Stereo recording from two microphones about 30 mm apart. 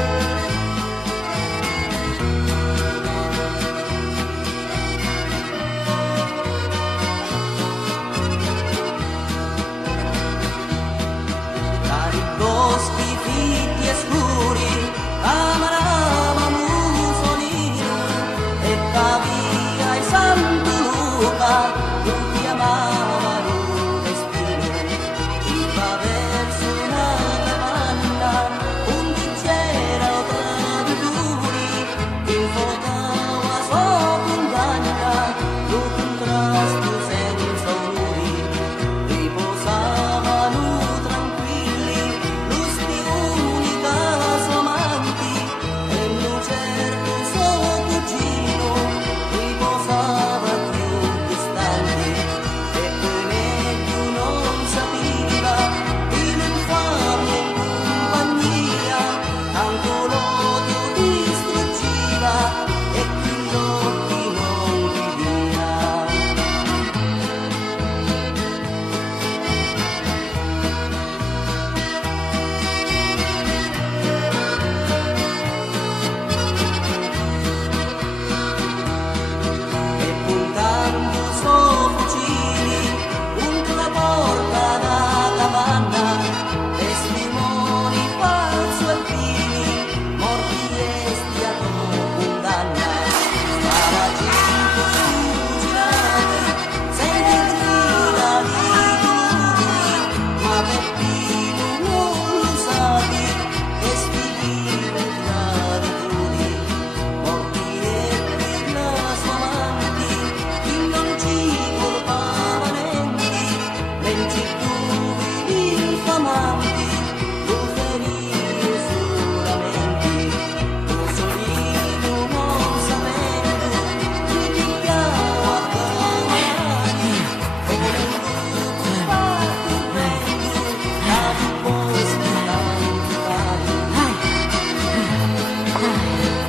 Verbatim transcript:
Boschi fitti e scuri, amarama Mussolino, e Pavia e San Luca, tutti amavano il destino. Iva verso una capanna, un bicchiere tra di duri, che infogava sotto un bagna, lo contrasto senza onori, riposavano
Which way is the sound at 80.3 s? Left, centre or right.
Centre.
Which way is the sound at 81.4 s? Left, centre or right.
Right.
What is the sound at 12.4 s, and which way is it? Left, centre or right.
Music, centre.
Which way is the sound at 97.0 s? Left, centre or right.
Centre.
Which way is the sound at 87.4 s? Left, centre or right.
Centre.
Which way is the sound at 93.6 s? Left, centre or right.
Centre.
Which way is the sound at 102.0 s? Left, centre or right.
Centre.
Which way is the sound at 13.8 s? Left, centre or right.
Centre.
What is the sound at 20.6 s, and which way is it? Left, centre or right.
Music, centre.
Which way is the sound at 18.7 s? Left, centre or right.
Centre.